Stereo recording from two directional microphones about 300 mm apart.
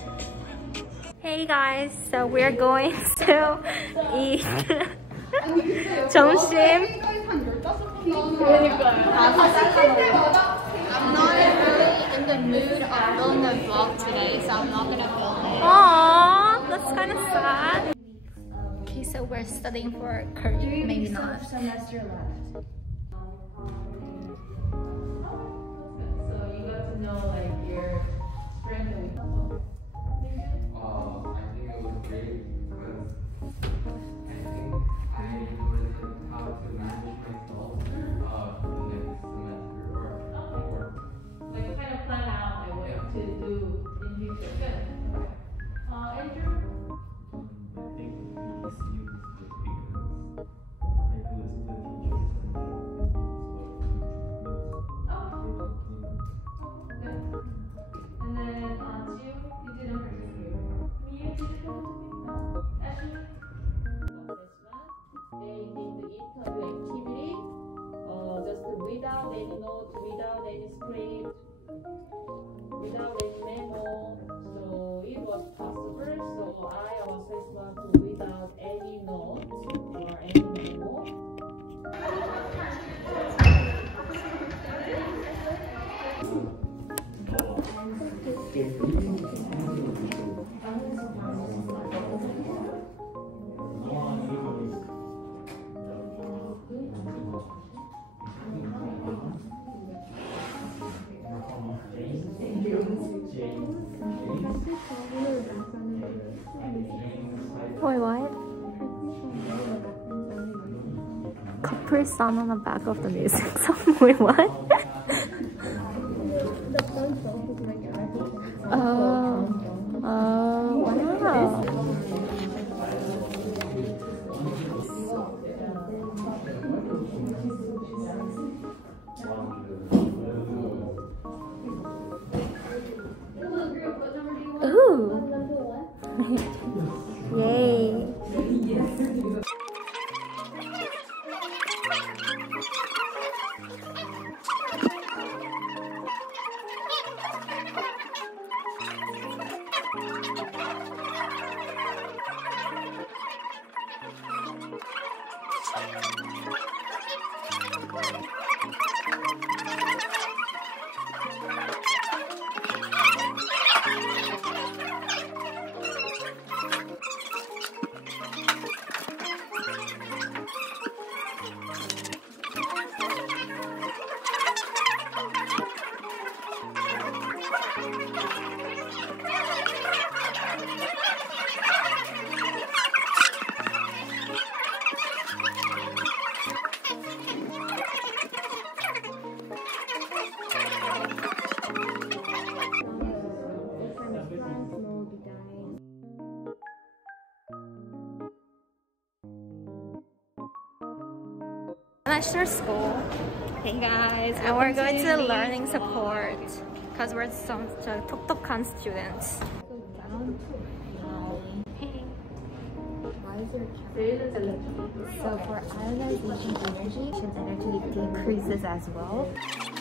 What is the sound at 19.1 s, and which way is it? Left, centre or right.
A woman's voice, centre.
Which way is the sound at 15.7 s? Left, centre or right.
Centre.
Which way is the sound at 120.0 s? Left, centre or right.
Centre.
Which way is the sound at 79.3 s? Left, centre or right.
Left.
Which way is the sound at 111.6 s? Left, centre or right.
Centre.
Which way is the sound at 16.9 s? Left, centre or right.
Centre.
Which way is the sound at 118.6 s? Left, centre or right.
Centre.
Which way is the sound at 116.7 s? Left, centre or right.
Centre.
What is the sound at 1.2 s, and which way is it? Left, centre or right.
A woman's voice, centre.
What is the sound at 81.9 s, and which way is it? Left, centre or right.
Music, centre.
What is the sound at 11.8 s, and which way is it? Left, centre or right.
A woman's voice, centre.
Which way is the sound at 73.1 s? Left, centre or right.
Centre.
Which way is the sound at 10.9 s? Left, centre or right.
Centre.